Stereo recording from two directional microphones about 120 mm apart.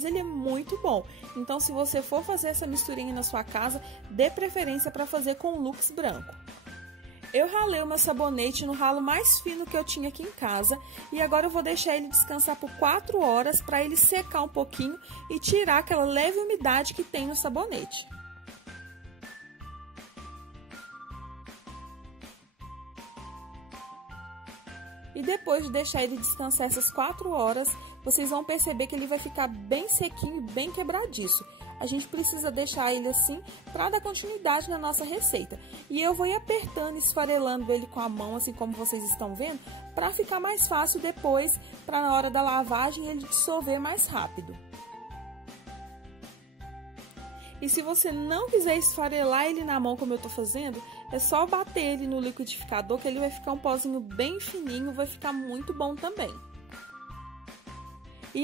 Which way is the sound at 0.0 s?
60° right (ahead or behind).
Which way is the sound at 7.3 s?
80° right.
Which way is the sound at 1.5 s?
60° right (ahead or behind).